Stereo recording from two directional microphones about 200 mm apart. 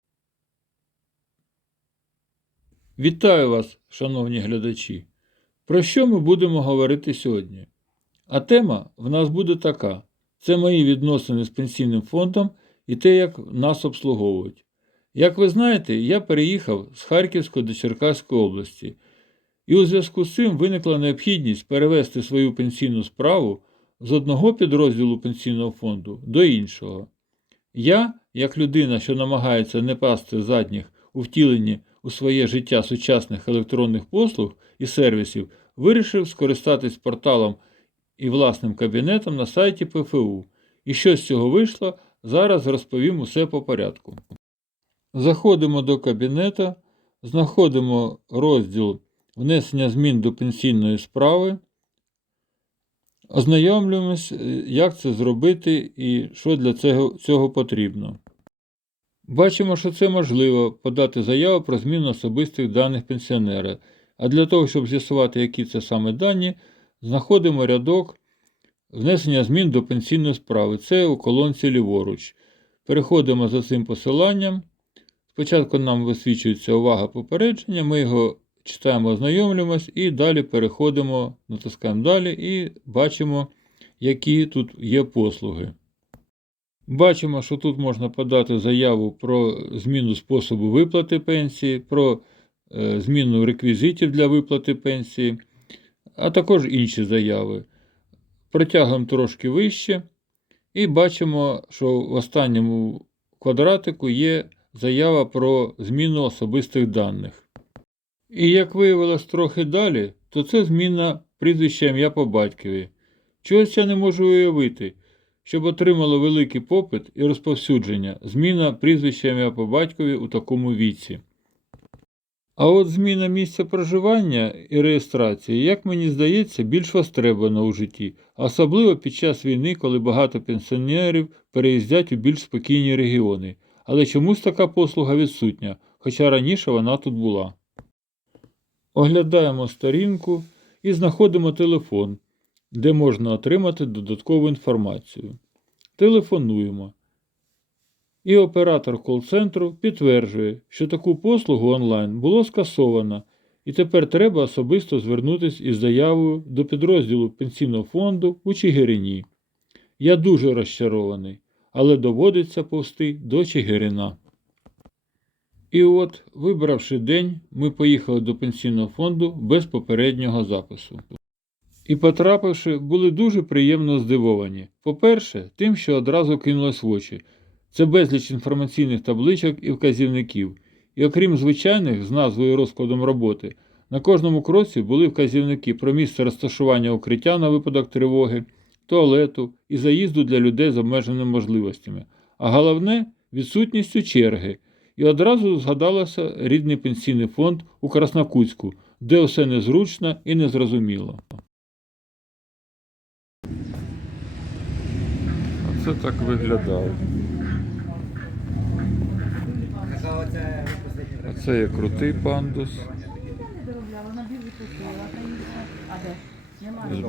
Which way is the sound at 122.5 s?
20° right (ahead or behind).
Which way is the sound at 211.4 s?
5° left (ahead or behind).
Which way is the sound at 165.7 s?
25° right (ahead or behind).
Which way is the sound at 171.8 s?
25° right (ahead or behind).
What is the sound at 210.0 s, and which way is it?
Vehicle, 50° right (ahead or behind).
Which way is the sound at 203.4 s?
Centre (ahead or behind).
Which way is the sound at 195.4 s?
25° right (ahead or behind).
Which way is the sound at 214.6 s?
60° right (ahead or behind).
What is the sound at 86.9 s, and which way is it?
Speech, 25° right (ahead or behind).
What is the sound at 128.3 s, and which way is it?
Speech, 20° right (ahead or behind).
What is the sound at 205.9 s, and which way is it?
Speech, centre (ahead or behind).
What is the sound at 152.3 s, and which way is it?
Speech, 25° right (ahead or behind).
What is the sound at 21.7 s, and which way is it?
Speech, 30° right (ahead or behind).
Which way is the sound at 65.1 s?
25° right (ahead or behind).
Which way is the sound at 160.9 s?
30° right (ahead or behind).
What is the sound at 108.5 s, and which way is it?
Speech, 25° right (ahead or behind).